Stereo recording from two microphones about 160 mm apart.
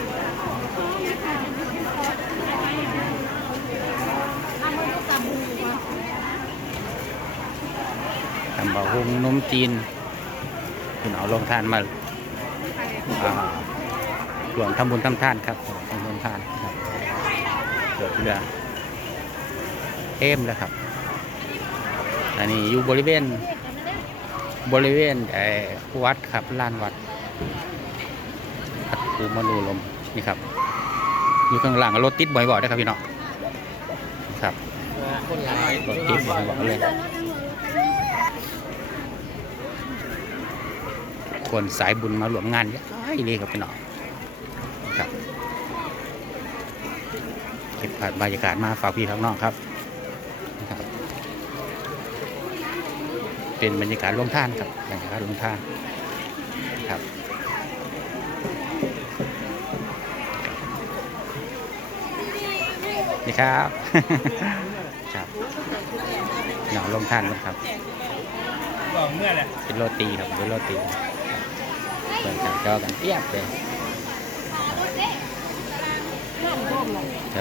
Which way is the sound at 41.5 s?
20° right (ahead or behind).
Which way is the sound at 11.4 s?
20° right (ahead or behind).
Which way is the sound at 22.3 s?
20° right (ahead or behind).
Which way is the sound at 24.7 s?
20° right (ahead or behind).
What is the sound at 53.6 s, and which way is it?
Speech, 20° right (ahead or behind).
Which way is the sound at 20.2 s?
10° right (ahead or behind).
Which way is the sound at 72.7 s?
30° right (ahead or behind).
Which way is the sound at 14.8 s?
10° right (ahead or behind).